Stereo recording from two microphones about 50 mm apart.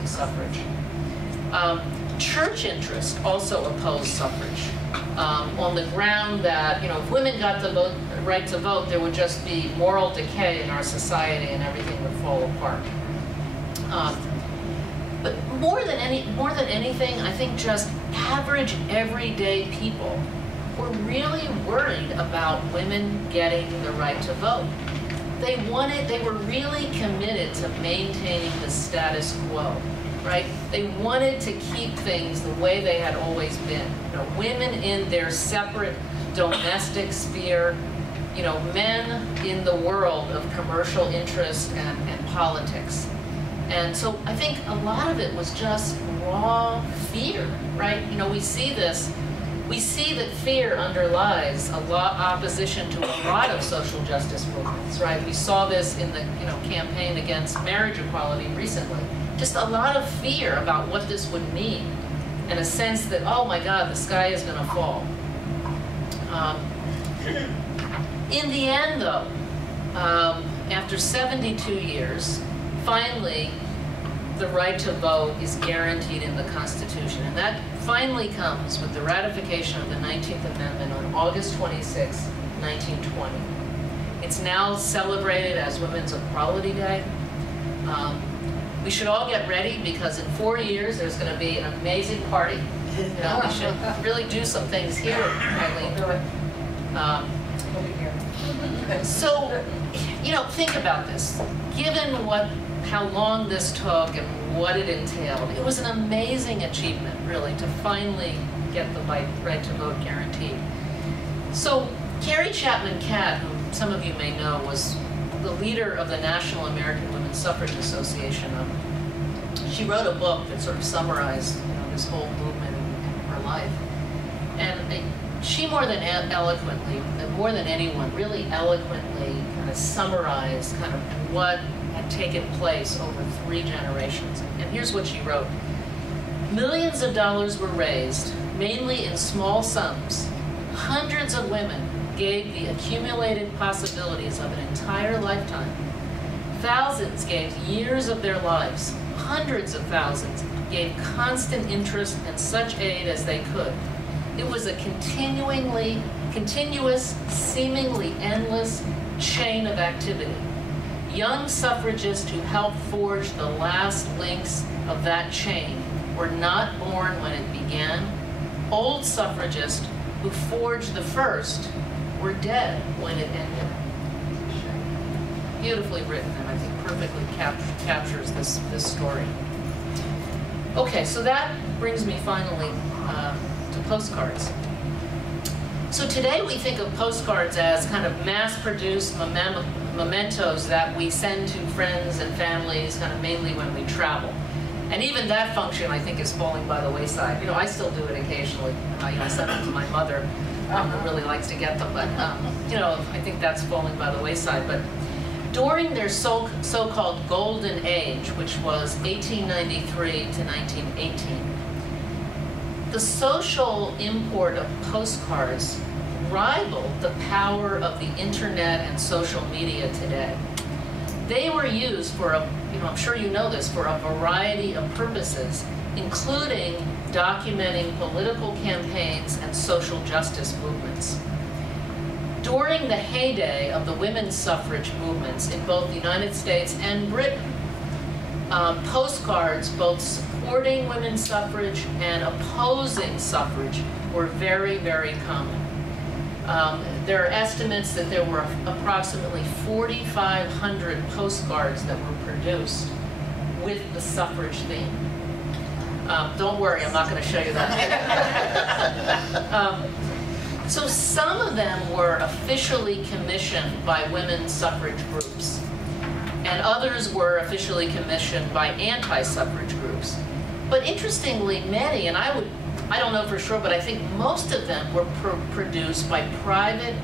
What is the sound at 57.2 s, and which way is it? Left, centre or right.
A woman's voice, centre.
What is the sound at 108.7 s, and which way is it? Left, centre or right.
A woman's voice, centre.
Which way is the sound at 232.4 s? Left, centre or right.
Centre.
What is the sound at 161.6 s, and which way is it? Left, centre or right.
A woman's voice, centre.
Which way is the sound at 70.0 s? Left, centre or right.
Centre.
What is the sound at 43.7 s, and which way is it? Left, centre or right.
A woman's voice, centre.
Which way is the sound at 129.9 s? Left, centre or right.
Centre.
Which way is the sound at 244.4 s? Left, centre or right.
Centre.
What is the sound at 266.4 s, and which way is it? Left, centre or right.
A woman's voice, centre.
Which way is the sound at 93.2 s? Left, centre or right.
Centre.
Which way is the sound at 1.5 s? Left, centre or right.
Centre.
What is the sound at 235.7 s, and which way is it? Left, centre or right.
A woman's voice, centre.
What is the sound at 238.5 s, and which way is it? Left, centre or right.
A woman's voice, centre.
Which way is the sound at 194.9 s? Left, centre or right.
Centre.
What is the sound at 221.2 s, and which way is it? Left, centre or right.
A woman's voice, centre.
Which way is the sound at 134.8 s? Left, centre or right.
Centre.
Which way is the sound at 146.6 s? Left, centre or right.
Centre.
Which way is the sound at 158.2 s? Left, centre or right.
Centre.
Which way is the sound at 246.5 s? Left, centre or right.
Centre.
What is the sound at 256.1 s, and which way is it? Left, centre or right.
A woman's voice, centre.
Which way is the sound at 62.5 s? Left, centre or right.
Centre.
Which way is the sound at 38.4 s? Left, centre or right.
Centre.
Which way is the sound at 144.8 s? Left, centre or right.
Centre.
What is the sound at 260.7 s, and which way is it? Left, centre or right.
A woman's voice, centre.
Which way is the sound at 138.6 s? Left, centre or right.
Centre.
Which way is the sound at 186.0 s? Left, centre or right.
Centre.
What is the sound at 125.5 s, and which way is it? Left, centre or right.
A woman's voice, centre.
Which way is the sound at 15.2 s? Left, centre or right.
Centre.